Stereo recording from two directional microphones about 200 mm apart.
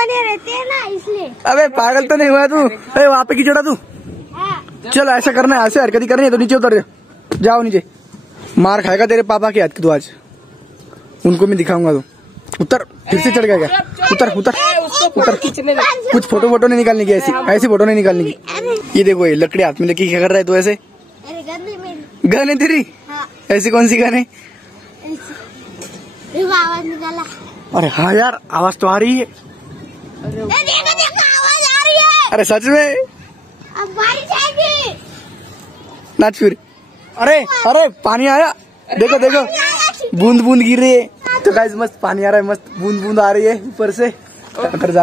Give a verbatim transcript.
रहते हैं ना इसलिए। अबे पागल तो नहीं हुआ तू? अरे वहाँ पे कीचड़ा तू। चल ऐसा करना है, ऐसे हरकत करनी है तो नीचे उतर जाओ, नीचे मार खाएगा तेरे पापा की हाथ की तू आज, उनको मैं दिखाऊंगा। तो उतर, फिर से चढ़ गया क्या? उतर उतर उतर। कुछ फोटो फोटो नहीं निकालने की, ऐसी ऐसी फोटो नहीं निकालने की। ये देखो ये लकड़ी हाथ में लेके क्या कर रहा है तू ऐसे? गन है तेरी? ऐसी कौन सी गन है? आवाज निकाला। अरे हाँ यार आवाज तो आ रही है। देखो देखो आवाज आ रही है। अरे सच में? अब बारिश आएगी। नाच फिर। अरे अरे पानी आया, देखो देखो बूंद बूंद गिर रही है। तो गाइस मस्त पानी आ रहा है, मस्त बूंद बूंद आ रही है ऊपर से।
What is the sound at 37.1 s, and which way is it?
Speech, 15° right (ahead or behind).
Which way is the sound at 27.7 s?
15° right (ahead or behind).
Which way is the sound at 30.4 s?
25° left (ahead or behind).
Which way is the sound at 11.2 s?
5° right (ahead or behind).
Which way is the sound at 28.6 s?
10° right (ahead or behind).